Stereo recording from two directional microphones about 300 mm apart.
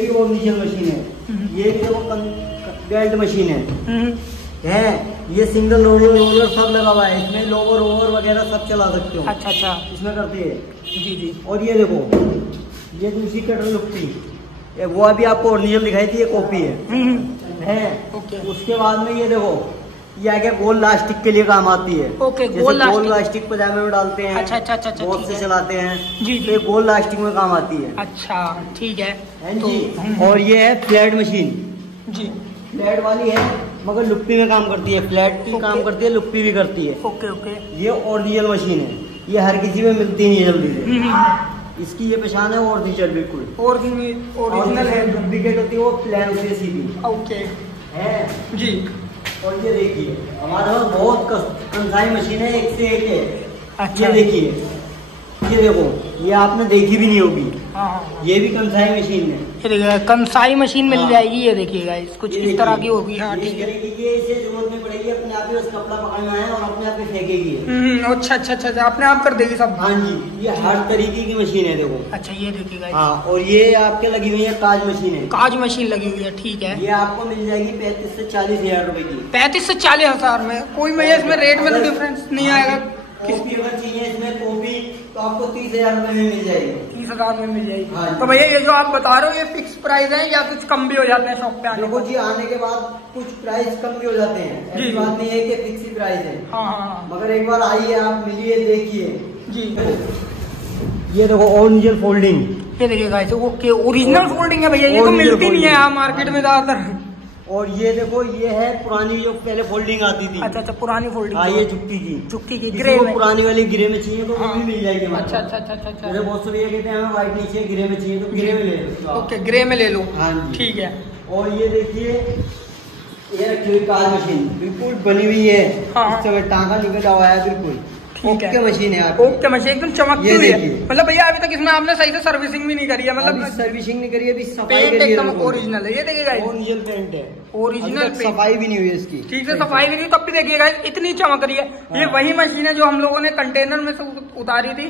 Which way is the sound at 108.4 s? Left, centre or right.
Centre.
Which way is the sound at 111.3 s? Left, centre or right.
Centre.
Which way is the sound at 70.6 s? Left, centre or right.
Centre.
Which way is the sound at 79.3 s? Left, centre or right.
Centre.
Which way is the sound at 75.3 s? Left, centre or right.
Centre.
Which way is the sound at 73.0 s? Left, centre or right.
Right.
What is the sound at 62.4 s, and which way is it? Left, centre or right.
A woman's voice, centre.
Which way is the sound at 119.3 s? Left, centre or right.
Centre.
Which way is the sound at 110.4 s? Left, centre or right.
Centre.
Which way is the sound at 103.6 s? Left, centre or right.
Centre.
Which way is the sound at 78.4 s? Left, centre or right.
Centre.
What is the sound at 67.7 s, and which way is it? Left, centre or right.
A woman's voice, centre.